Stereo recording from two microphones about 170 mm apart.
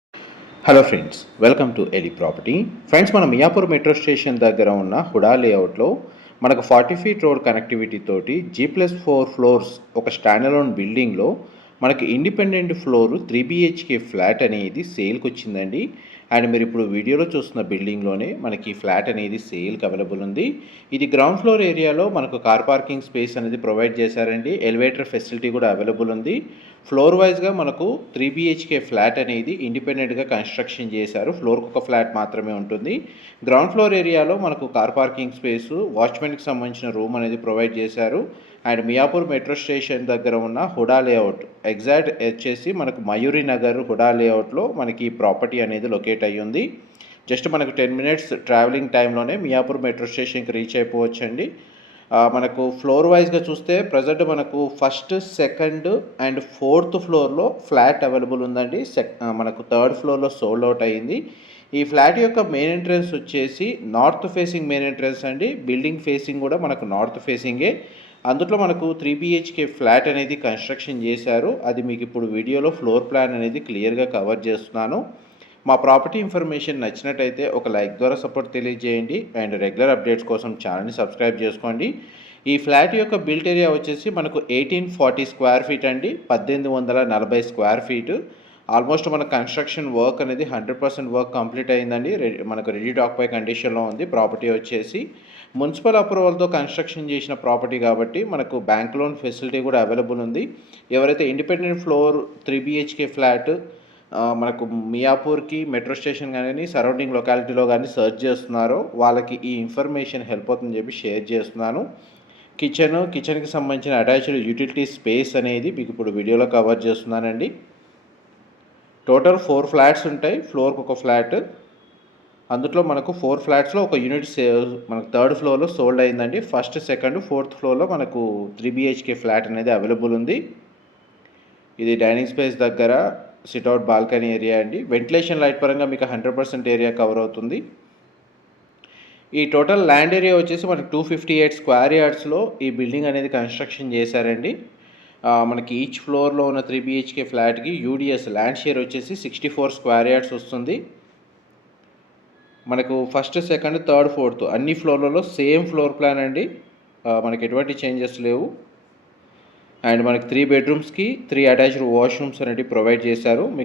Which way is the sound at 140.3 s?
30° left (ahead or behind).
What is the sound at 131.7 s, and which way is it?
A man's voice, 30° left (ahead or behind).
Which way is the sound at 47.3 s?
25° left (ahead or behind).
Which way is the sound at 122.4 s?
30° left (ahead or behind).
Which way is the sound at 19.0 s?
5° right (ahead or behind).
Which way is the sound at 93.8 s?
30° left (ahead or behind).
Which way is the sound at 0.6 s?
30° left (ahead or behind).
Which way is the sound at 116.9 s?
30° left (ahead or behind).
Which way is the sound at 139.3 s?
30° left (ahead or behind).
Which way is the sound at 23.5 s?
30° left (ahead or behind).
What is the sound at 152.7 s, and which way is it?
A man's voice, 35° left (ahead or behind).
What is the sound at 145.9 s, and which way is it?
A man's voice, 30° left (ahead or behind).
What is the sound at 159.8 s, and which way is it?
A man's voice, 35° left (ahead or behind).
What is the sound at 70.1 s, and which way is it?
A man's voice, 30° left (ahead or behind).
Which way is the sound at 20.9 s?
35° left (ahead or behind).